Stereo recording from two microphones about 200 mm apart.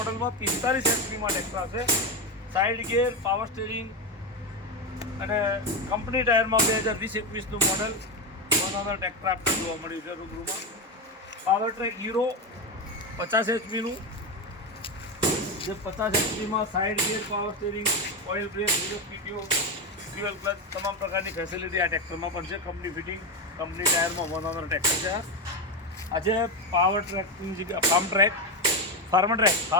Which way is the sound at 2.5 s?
15° right (ahead or behind).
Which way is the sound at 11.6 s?
15° right (ahead or behind).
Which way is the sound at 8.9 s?
15° right (ahead or behind).